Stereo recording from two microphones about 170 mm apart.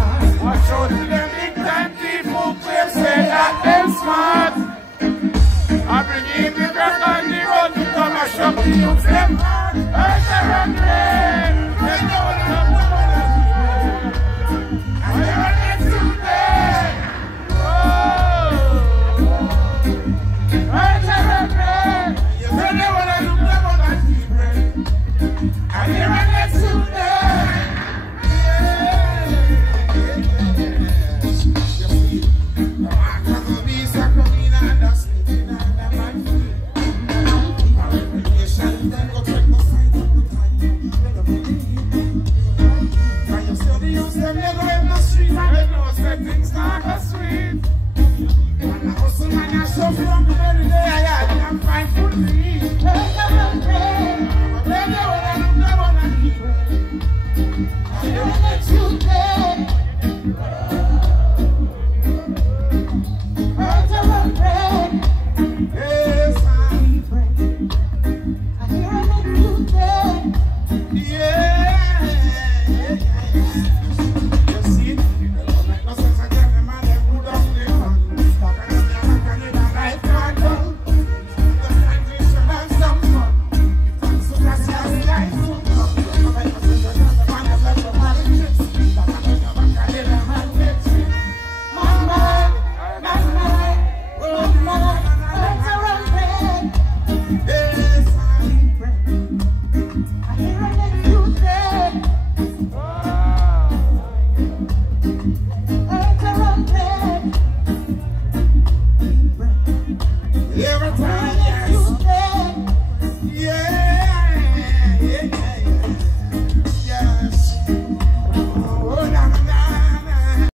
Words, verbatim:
Watch out to them big time people claim say that them smart. I bring in the crack and the gun to come and shop the youths them hard. Hey, they're hungry. They know what I'm doing. I heard it today. Oh. Hey, they're hungry. They know what I'm doing. I heard it today.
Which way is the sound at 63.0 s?
5° right (ahead or behind).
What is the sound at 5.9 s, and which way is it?
Music, centre (ahead or behind).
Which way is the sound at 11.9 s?
15° left (ahead or behind).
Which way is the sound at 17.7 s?
Centre (ahead or behind).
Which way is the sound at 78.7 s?
15° right (ahead or behind).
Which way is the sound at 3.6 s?
5° right (ahead or behind).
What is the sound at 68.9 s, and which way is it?
Music, 10° right (ahead or behind).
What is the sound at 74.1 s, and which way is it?
Music, 10° right (ahead or behind).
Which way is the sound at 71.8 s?
20° left (ahead or behind).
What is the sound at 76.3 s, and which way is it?
Music, 15° right (ahead or behind).